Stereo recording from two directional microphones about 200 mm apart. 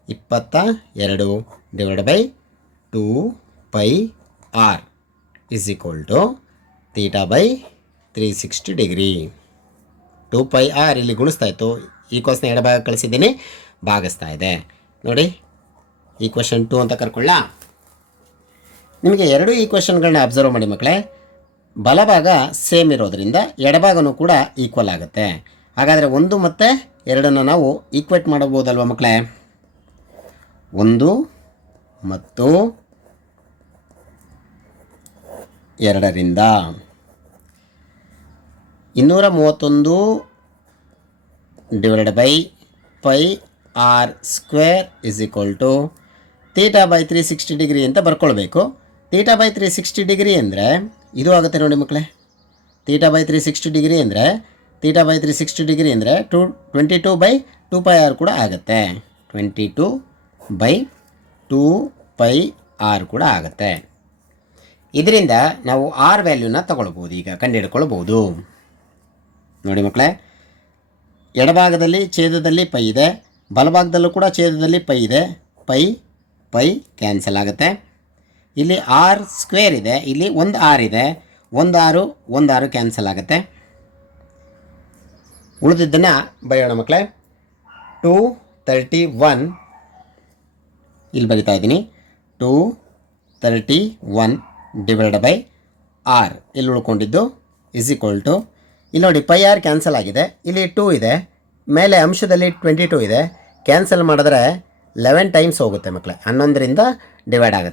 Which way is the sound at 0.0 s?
35° left (ahead or behind).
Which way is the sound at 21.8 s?
25° left (ahead or behind).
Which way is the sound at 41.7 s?
30° left (ahead or behind).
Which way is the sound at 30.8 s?
20° left (ahead or behind).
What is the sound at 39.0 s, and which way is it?
Speech, 30° left (ahead or behind).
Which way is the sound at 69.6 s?
25° left (ahead or behind).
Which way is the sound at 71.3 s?
30° left (ahead or behind).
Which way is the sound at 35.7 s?
30° left (ahead or behind).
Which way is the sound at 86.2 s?
30° left (ahead or behind).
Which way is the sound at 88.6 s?
30° left (ahead or behind).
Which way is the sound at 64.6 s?
20° left (ahead or behind).